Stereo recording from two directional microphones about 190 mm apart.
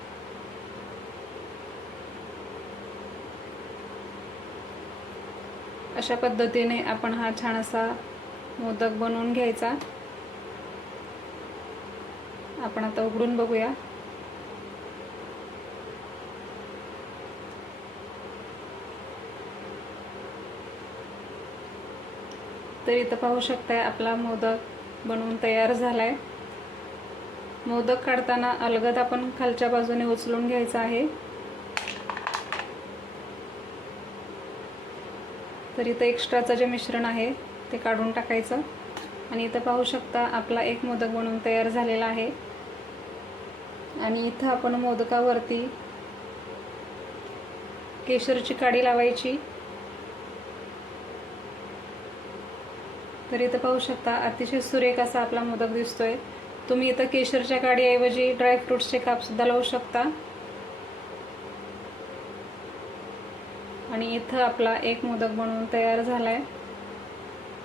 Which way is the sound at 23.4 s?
10° right (ahead or behind).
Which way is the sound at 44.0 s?
20° right (ahead or behind).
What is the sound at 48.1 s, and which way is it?
A woman's voice, centre (ahead or behind).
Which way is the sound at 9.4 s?
5° right (ahead or behind).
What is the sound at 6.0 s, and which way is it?
A woman's voice, 5° right (ahead or behind).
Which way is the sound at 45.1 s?
15° right (ahead or behind).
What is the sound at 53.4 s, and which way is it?
A woman's voice, 10° right (ahead or behind).